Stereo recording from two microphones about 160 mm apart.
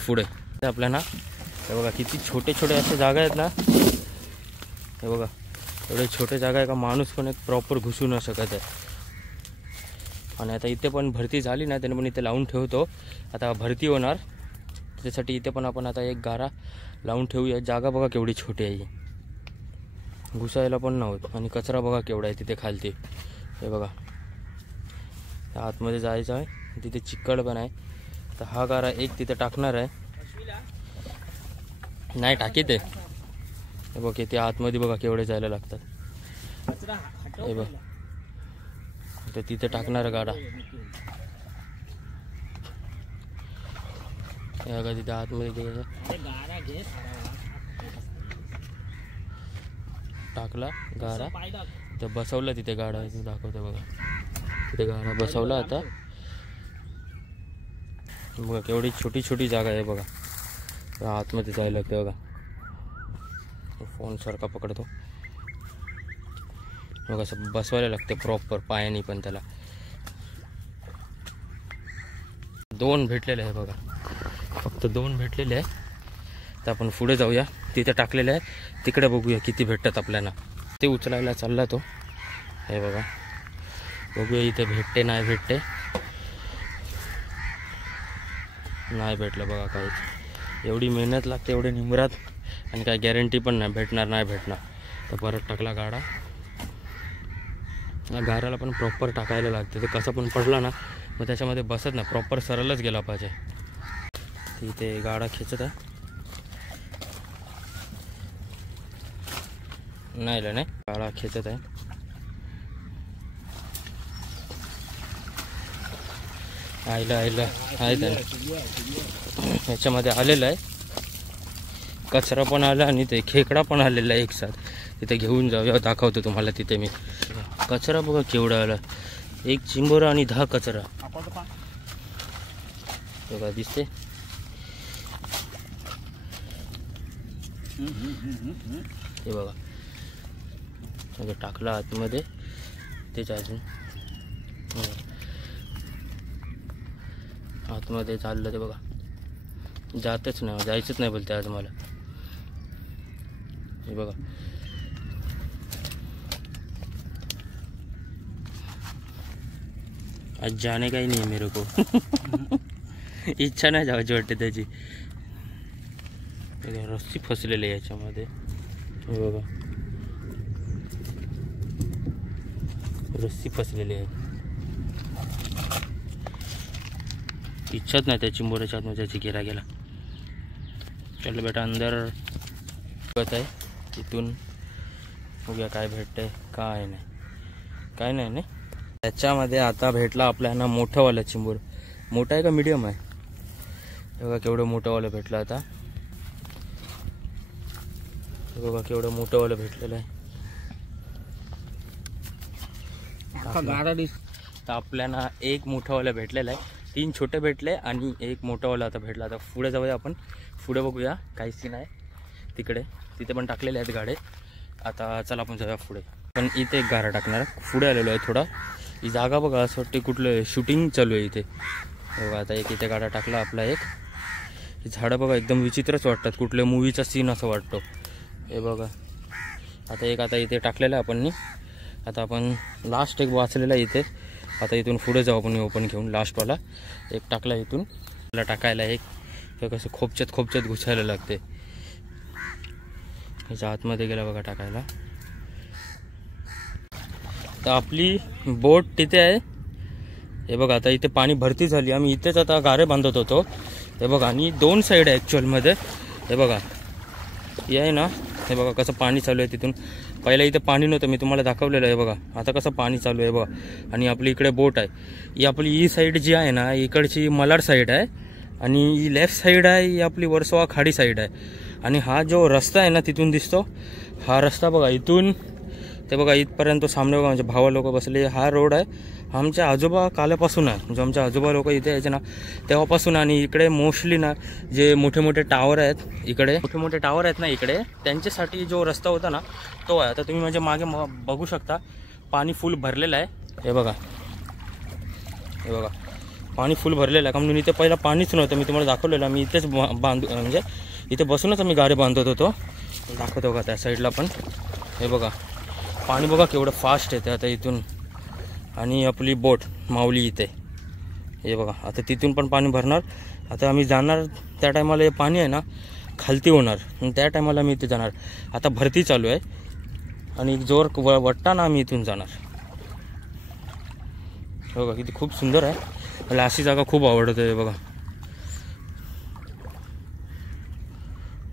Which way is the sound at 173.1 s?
Centre (ahead or behind).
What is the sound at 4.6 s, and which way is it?
Speech, 5° right (ahead or behind).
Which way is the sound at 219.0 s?
Centre (ahead or behind).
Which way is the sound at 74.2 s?
5° right (ahead or behind).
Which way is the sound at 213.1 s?
5° left (ahead or behind).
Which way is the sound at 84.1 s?
Centre (ahead or behind).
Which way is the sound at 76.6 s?
10° right (ahead or behind).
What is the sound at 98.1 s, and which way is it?
Speech, 5° right (ahead or behind).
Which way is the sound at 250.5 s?
5° right (ahead or behind).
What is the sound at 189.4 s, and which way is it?
Speech, 10° right (ahead or behind).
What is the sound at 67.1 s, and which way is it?
Speech, 5° right (ahead or behind).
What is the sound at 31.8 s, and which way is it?
Speech, 5° left (ahead or behind).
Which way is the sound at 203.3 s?
50° right (ahead or behind).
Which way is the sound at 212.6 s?
15° left (ahead or behind).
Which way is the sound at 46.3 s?
35° left (ahead or behind).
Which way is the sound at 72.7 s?
5° right (ahead or behind).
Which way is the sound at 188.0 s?
5° right (ahead or behind).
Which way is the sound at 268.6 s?
20° right (ahead or behind).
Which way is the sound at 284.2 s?
10° right (ahead or behind).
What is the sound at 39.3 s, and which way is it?
Speech, 5° right (ahead or behind).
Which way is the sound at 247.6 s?
10° right (ahead or behind).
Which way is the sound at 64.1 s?
5° left (ahead or behind).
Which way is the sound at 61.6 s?
40° right (ahead or behind).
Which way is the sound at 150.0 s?
Centre (ahead or behind).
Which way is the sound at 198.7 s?
5° left (ahead or behind).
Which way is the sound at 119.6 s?
5° right (ahead or behind).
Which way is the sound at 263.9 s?
5° right (ahead or behind).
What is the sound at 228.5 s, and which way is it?
Crow, centre (ahead or behind).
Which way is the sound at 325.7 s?
10° left (ahead or behind).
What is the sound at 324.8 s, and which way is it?
Speech, 5° right (ahead or behind).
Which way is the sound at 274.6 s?
15° left (ahead or behind).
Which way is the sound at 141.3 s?
5° right (ahead or behind).